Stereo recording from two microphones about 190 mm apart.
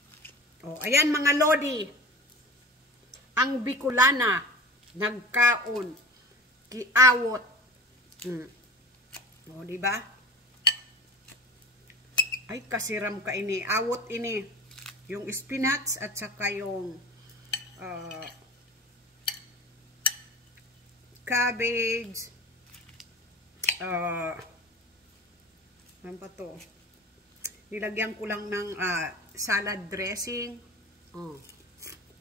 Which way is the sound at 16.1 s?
15° right (ahead or behind).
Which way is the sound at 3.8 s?
10° right (ahead or behind).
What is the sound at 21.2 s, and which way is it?
Speech, 15° right (ahead or behind).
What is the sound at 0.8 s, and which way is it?
A woman's voice, 15° right (ahead or behind).